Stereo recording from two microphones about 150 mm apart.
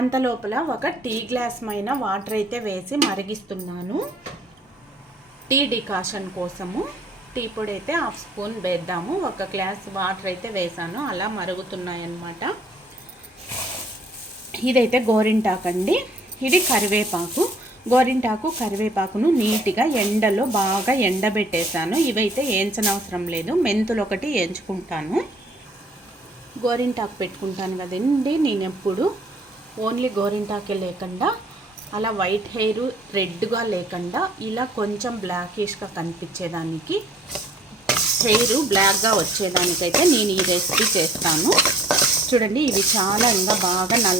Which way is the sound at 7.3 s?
15° right (ahead or behind).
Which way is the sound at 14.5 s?
5° right (ahead or behind).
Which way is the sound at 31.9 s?
30° right (ahead or behind).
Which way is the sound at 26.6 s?
25° right (ahead or behind).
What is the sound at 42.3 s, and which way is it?
Speech, 30° right (ahead or behind).